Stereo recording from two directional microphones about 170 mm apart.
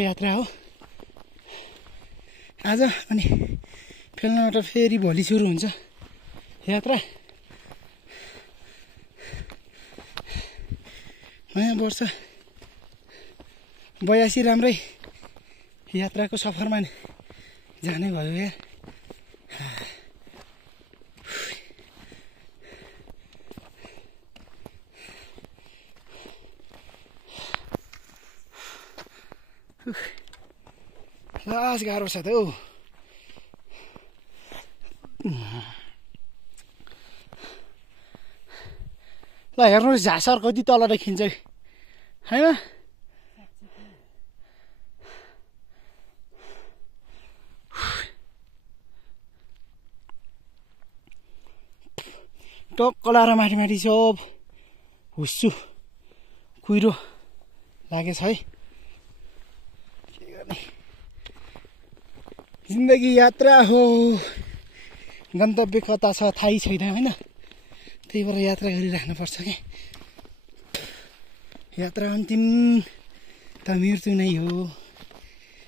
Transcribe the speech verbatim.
यात्रा हो आज अनि फेलनाबाट फेरि भोलि सुरु हुन्छ यात्रा। नयाँ वर्ष बयासी राम्रै यात्राको सफरमा जाने भयो यार। लास गाह्रो छ त हौ। ल हेर्नुहोस् झासर कति तल देखिन्छ हैन। टक्क लाएर माथि माथि सब हुस्सु कुहिरो लागेछ है। जिन्दगी यात्रा हो, गन्तव्य कता छ थाहै छैन हैन। त्यही भएर यात्रा गरिराख्नुपर्छ के। यात्रा अन्तिम त मृत्यु नै हो।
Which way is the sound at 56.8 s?
30° left (ahead or behind).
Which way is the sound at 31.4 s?
55° left (ahead or behind).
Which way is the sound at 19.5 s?
90° left.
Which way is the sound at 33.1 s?
50° left (ahead or behind).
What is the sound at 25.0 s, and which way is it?
Sniff, 75° left (ahead or behind).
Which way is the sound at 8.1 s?
90° left.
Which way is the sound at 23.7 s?
70° left (ahead or behind).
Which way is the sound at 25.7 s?
55° left (ahead or behind).